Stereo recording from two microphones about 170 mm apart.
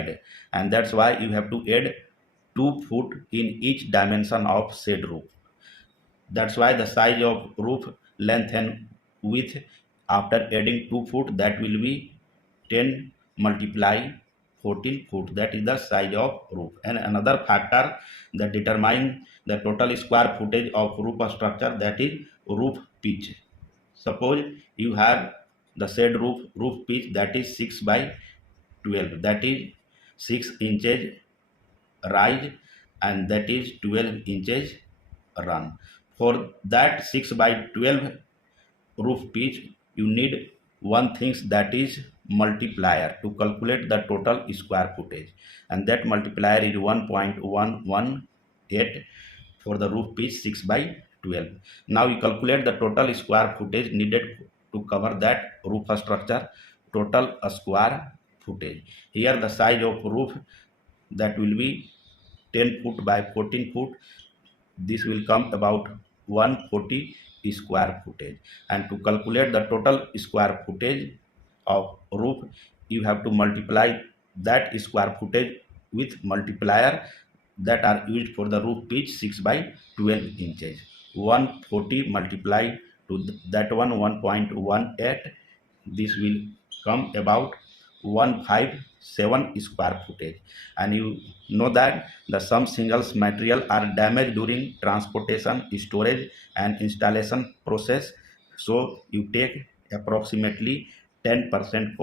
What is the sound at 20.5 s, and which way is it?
Speech, 35° left (ahead or behind).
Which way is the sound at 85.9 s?
35° left (ahead or behind).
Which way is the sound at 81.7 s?
25° left (ahead or behind).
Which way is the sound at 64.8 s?
25° left (ahead or behind).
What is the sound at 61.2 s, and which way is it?
Speech, 25° left (ahead or behind).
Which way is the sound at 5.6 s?
30° left (ahead or behind).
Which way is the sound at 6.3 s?
30° left (ahead or behind).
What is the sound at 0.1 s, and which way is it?
Speech, 25° left (ahead or behind).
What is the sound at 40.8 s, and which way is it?
Speech, 30° left (ahead or behind).